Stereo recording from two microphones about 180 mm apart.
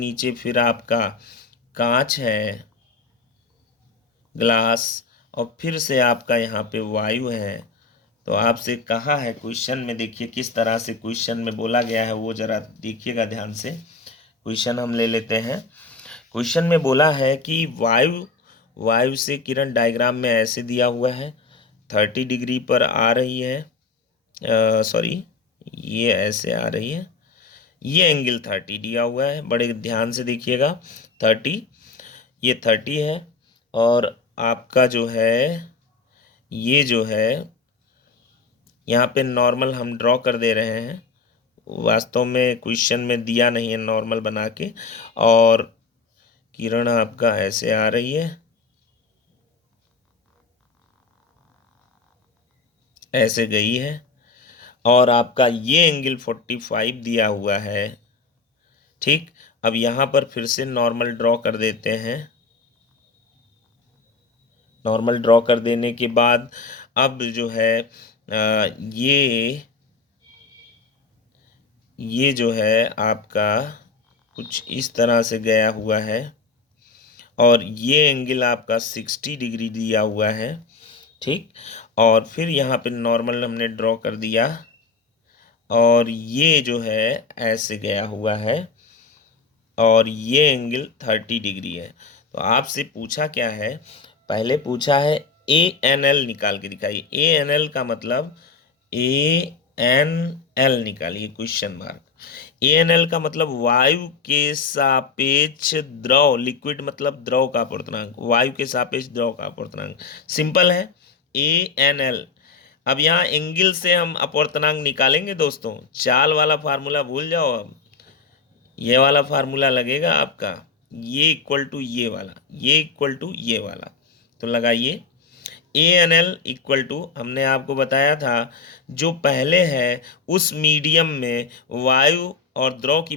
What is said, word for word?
नीचे फिर आपका कांच है, ग्लास, और फिर से आपका यहाँ पे वायु है। तो आपसे कहा है क्वेश्चन में, देखिए किस तरह से क्वेश्चन में बोला गया है वो ज़रा देखिएगा ध्यान से। क्वेश्चन हम ले लेते हैं। क्वेश्चन में बोला है कि वायु वायु से किरण डायग्राम में ऐसे दिया हुआ है, थर्टी डिग्री पर आ रही है, सॉरी ये ऐसे आ रही है, ये एंगल थर्टी दिया हुआ है, बड़े ध्यान से देखिएगा, थर्टी, ये थर्टी है, और आपका जो है ये जो है यहाँ पे नॉर्मल हम ड्रॉ कर दे रहे हैं, वास्तव में क्वेश्चन में दिया नहीं है नॉर्मल बना के, और किरण आपका ऐसे आ रही है, ऐसे गई है, और आपका ये एंगल फोर्टी फाइव दिया हुआ है। ठीक, अब यहाँ पर फिर से नॉर्मल ड्रॉ कर देते हैं। नॉर्मल ड्रॉ कर देने के बाद अब जो है आ, ये ये जो है आपका कुछ इस तरह से गया हुआ है, और ये एंगल आपका सिक्सटी डिग्री दिया हुआ है। ठीक, और फिर यहाँ पे नॉर्मल हमने ड्रॉ कर दिया, और ये जो है ऐसे गया हुआ है, और ये एंगल थर्टी डिग्री है। तो आपसे पूछा क्या है, पहले पूछा है ए एन एल निकाल के दिखाइए। ए एन एल का मतलब ए एन एल निकालिए, question mark. A N L का मतलब वायु के सापेक्ष द्रव, लिक्विड मतलब द्रव का अपूर्णांक, वायु के सापेक्ष द्रव का अपूर्णांक, सिंपल है, ए एन एल। अब यहाँ एंगल से हम अपूर्णांक निकालेंगे दोस्तों, चाल वाला फार्मूला भूल जाओ, अब ये वाला फार्मूला लगेगा आपका, ये इक्वल टू ये वाला, ये इक्वल टू ये वाला। तो लगाइए A N L equal to, हमने आपको बताया था जो पहले है उस मीडियम में वायु और द्रव की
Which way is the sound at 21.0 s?
30° left (ahead or behind).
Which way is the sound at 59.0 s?
45° left (ahead or behind).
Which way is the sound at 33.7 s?
25° left (ahead or behind).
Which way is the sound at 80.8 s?
25° left (ahead or behind).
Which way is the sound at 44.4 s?
45° left (ahead or behind).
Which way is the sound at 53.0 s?
50° left (ahead or behind).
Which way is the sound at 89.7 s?
40° left (ahead or behind).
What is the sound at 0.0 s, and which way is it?
Speech, 50° left (ahead or behind).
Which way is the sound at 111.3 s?
55° left (ahead or behind).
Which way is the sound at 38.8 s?
50° left (ahead or behind).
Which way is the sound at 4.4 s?
50° left (ahead or behind).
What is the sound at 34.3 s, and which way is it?
Speech, 45° left (ahead or behind).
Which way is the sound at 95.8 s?
45° left (ahead or behind).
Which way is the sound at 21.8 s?
45° left (ahead or behind).